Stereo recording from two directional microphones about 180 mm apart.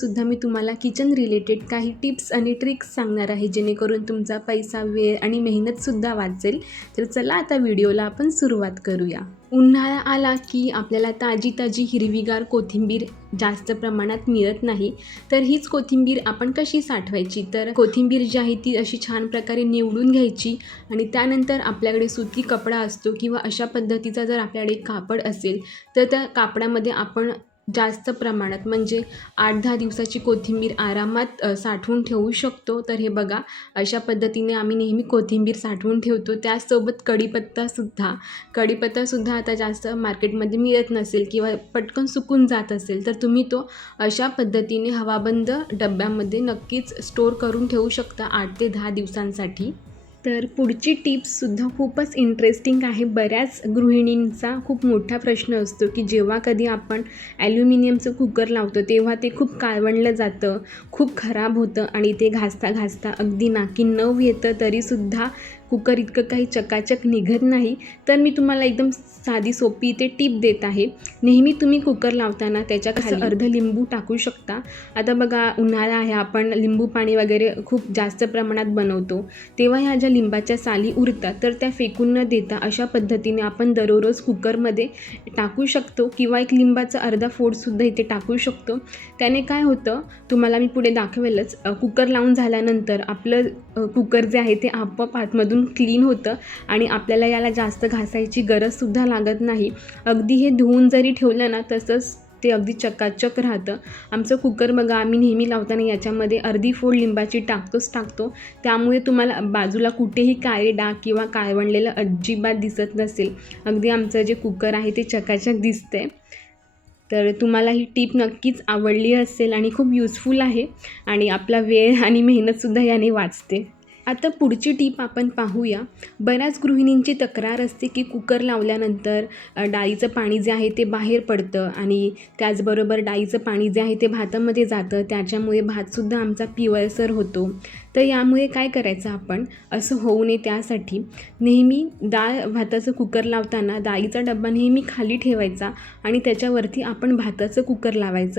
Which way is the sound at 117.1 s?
10° left (ahead or behind).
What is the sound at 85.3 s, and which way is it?
Speech, 15° left (ahead or behind).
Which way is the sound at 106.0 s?
10° left (ahead or behind).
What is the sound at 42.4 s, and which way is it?
Speech, 25° left (ahead or behind).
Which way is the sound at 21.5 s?
20° left (ahead or behind).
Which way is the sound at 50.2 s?
10° left (ahead or behind).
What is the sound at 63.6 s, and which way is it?
A woman's voice, 15° left (ahead or behind).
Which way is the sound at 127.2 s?
15° left (ahead or behind).